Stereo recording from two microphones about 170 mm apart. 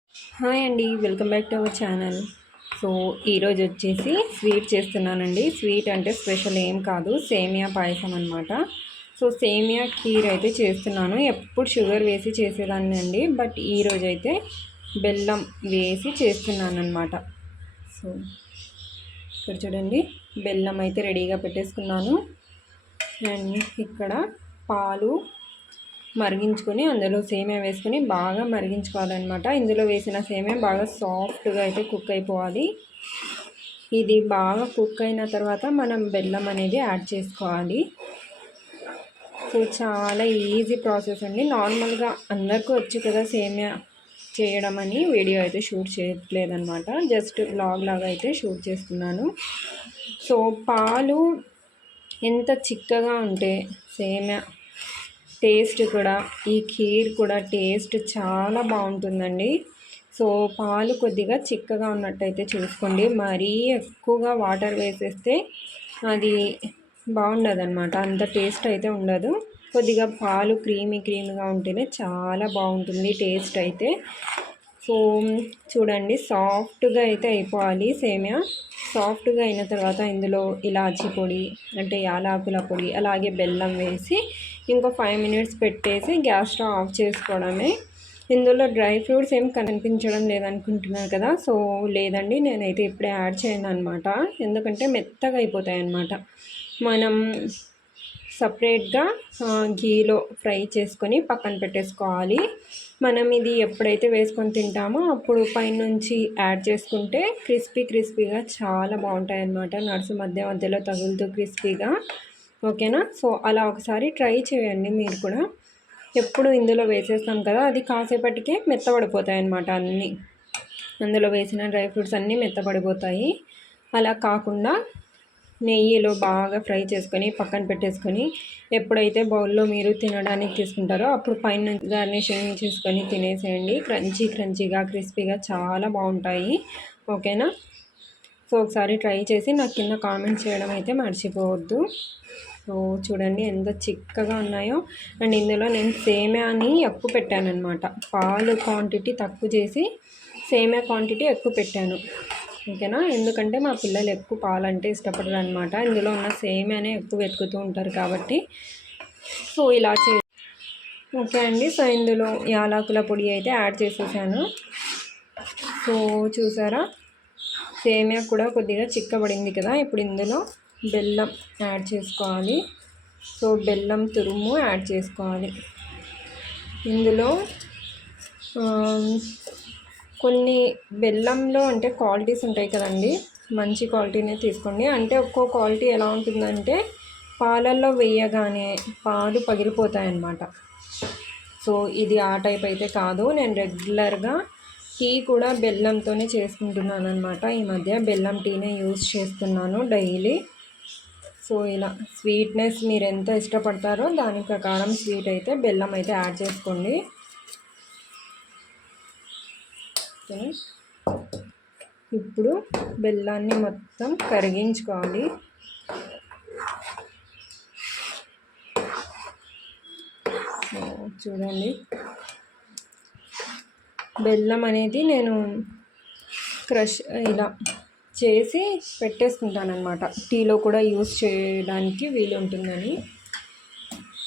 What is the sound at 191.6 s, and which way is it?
A woman's voice, 25° left (ahead or behind).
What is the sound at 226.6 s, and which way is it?
A woman's voice, 15° left (ahead or behind).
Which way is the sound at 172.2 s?
15° left (ahead or behind).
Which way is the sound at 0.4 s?
15° left (ahead or behind).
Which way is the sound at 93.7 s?
5° left (ahead or behind).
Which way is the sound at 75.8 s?
10° left (ahead or behind).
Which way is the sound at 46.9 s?
10° left (ahead or behind).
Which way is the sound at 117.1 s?
5° left (ahead or behind).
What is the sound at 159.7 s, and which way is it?
Speech, 10° left (ahead or behind).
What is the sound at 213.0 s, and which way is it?
A woman's voice, 15° left (ahead or behind).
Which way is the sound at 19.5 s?
10° left (ahead or behind).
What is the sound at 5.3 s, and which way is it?
Speech, 10° left (ahead or behind).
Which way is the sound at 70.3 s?
10° left (ahead or behind).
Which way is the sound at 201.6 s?
25° left (ahead or behind).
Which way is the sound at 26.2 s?
15° left (ahead or behind).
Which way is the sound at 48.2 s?
15° left (ahead or behind).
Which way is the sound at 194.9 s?
30° left (ahead or behind).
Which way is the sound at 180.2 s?
25° left (ahead or behind).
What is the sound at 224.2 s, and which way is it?
A woman's voice, 15° left (ahead or behind).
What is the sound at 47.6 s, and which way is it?
Speech, 5° left (ahead or behind).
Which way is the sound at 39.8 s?
5° left (ahead or behind).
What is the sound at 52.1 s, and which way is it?
Speech, 10° left (ahead or behind).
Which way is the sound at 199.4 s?
15° left (ahead or behind).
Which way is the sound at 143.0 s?
10° left (ahead or behind).